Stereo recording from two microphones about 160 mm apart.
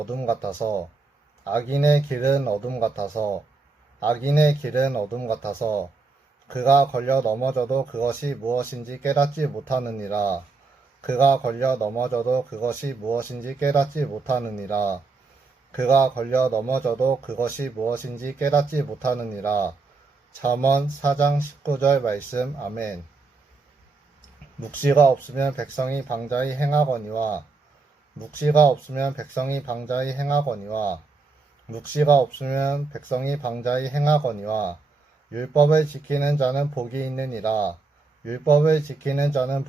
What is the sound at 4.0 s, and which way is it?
Speech, 15° left (ahead or behind).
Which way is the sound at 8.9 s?
15° left (ahead or behind).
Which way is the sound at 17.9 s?
15° left (ahead or behind).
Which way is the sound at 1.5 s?
15° left (ahead or behind).